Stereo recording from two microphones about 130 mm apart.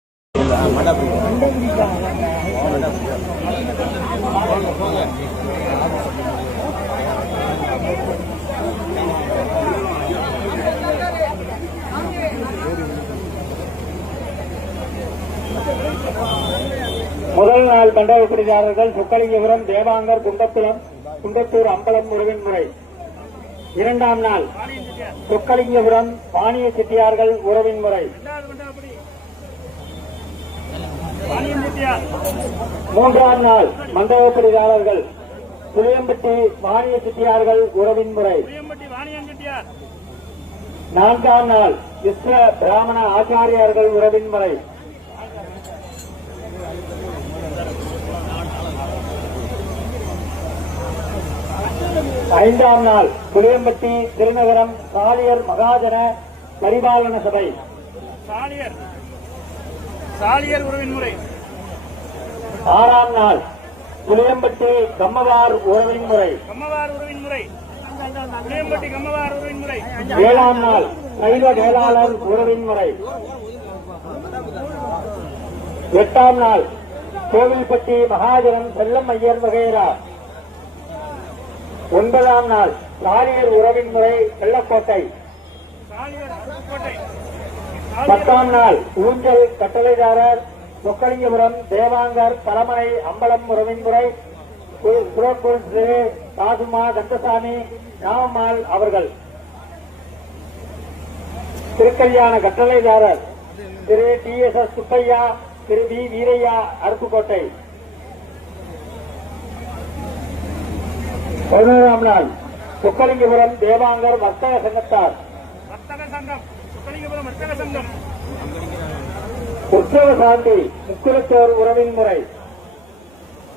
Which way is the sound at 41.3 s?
60° right (ahead or behind).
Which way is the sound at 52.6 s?
60° right (ahead or behind).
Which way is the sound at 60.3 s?
25° left (ahead or behind).